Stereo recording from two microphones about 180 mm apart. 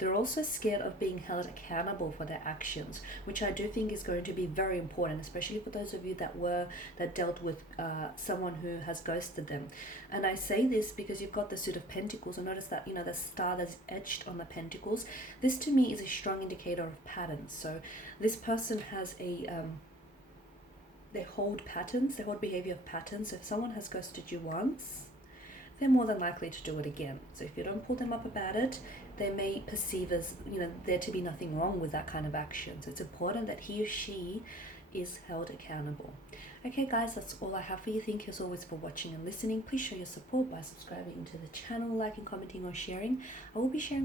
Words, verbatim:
They're also scared of being held accountable for their actions, which I do think is going to be very important, especially for those of you that were that dealt with uh, someone who has ghosted them. And I say this because you've got the Suit of Pentacles, and notice that, you know, the star that's etched on the Pentacles. This to me is a strong indicator of patterns. So this person has a um, they hold patterns, they hold behavior of patterns. So if someone has ghosted you once, they're more than likely to do it again. So if you don't pull them up about it, they may perceive as, you know, there to be nothing wrong with that kind of action. So it's important that he or she is held accountable. Okay guys, that's all I have for you. Thank you as always for watching and listening. Please show your support by subscribing to the channel, liking, commenting or sharing. I will be sharing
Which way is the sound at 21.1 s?
50° left (ahead or behind).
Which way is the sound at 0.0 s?
50° left (ahead or behind).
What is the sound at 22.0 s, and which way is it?
A woman's voice, 50° left (ahead or behind).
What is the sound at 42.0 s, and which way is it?
Speech, 40° left (ahead or behind).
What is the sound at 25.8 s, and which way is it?
A woman's voice, 50° left (ahead or behind).